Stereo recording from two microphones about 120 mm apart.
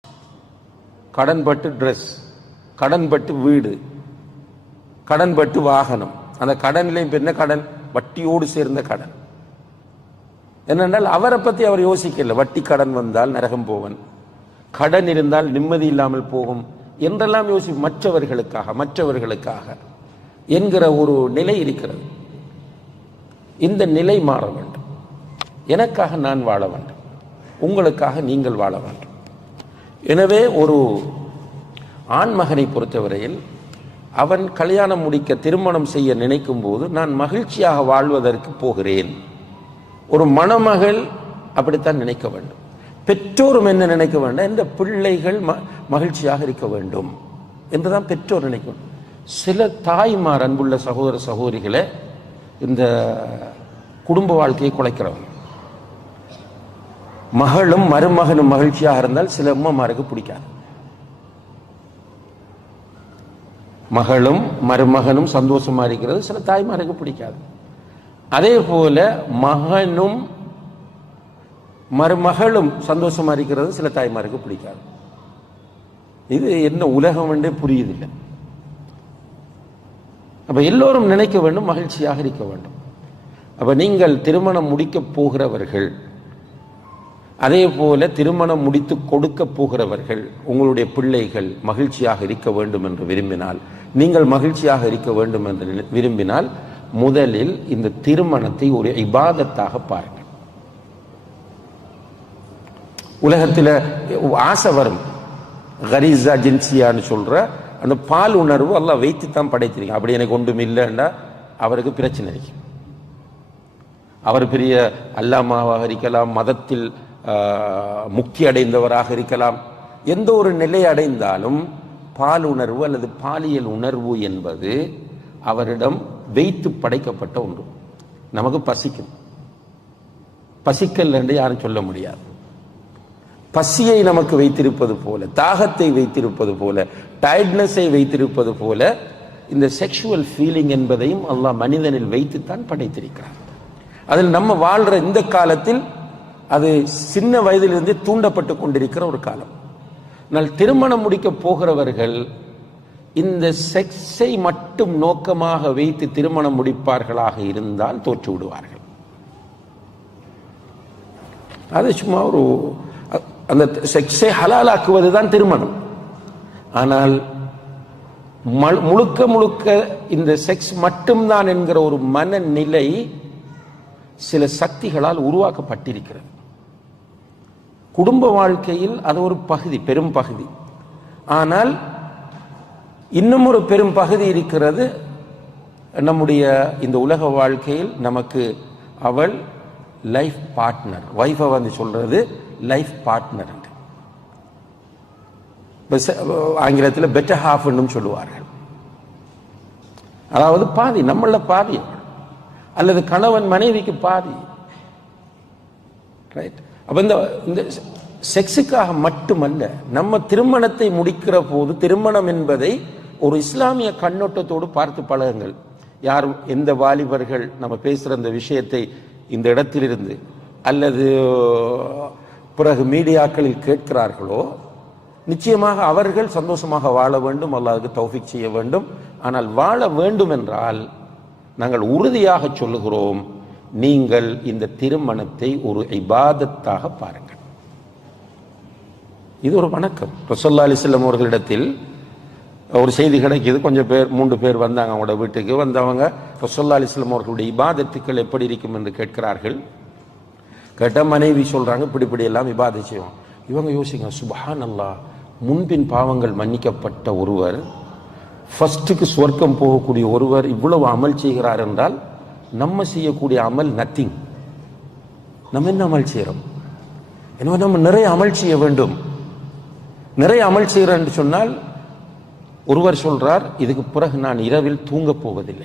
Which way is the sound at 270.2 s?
15° left (ahead or behind).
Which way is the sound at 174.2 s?
Centre (ahead or behind).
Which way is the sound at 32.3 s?
Centre (ahead or behind).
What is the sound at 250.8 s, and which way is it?
A man's voice, 10° left (ahead or behind).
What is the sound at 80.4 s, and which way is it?
A man's voice, 10° right (ahead or behind).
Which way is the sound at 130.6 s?
15° right (ahead or behind).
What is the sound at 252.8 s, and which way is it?
A man's voice, 15° left (ahead or behind).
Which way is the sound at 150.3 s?
Centre (ahead or behind).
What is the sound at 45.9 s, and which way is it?
A man's voice, 15° left (ahead or behind).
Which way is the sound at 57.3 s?
20° left (ahead or behind).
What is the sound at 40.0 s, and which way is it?
A man's voice, centre (ahead or behind).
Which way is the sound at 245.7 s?
5° left (ahead or behind).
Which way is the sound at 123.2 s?
Centre (ahead or behind).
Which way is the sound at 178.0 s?
15° right (ahead or behind).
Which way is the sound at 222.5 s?
20° left (ahead or behind).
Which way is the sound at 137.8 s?
10° left (ahead or behind).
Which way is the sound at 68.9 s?
5° right (ahead or behind).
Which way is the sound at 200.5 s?
15° right (ahead or behind).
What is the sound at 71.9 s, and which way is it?
A man's voice, 5° left (ahead or behind).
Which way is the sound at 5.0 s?
15° left (ahead or behind).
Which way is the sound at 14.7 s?
5° right (ahead or behind).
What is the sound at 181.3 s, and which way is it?
A man's voice, 15° left (ahead or behind).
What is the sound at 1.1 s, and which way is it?
A man's voice, 15° right (ahead or behind).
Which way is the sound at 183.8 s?
15° left (ahead or behind).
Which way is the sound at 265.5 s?
15° left (ahead or behind).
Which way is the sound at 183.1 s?
15° left (ahead or behind).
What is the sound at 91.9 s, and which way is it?
A man's voice, 10° left (ahead or behind).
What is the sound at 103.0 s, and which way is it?
A man's voice, 15° left (ahead or behind).